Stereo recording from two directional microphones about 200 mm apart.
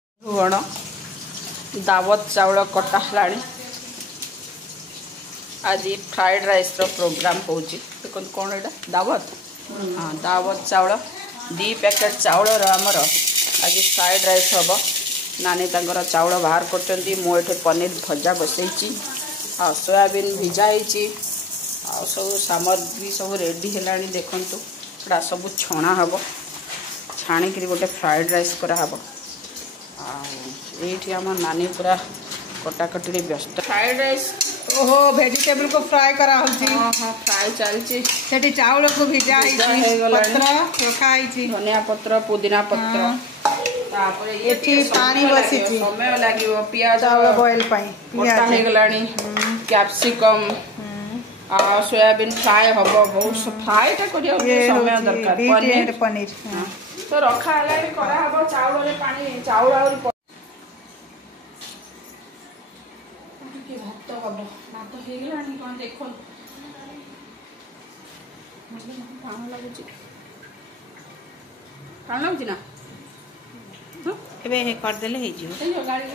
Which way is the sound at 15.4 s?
5° left (ahead or behind).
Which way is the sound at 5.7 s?
5° right (ahead or behind).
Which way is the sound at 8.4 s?
15° right (ahead or behind).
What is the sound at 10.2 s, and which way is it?
Speech, 10° left (ahead or behind).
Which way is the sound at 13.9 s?
20° left (ahead or behind).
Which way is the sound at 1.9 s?
5° right (ahead or behind).